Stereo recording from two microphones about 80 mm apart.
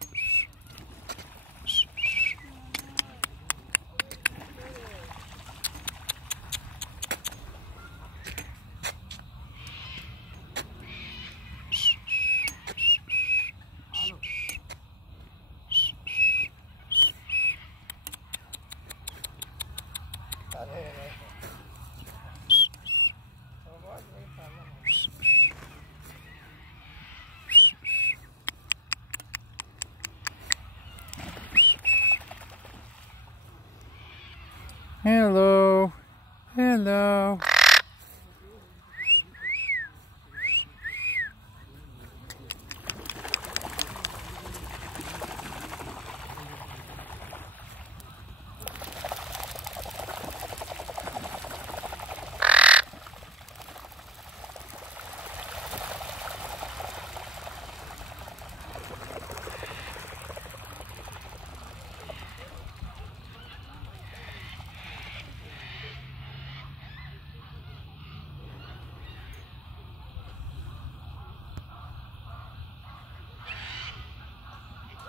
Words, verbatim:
Hello, hello.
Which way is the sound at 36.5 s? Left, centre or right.
Left.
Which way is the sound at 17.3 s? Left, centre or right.
Left.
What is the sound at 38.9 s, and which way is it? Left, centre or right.
Whistling, left.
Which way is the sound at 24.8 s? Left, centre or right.
Left.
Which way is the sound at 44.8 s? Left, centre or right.
Centre.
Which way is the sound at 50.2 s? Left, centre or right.
Centre.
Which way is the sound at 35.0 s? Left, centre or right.
Left.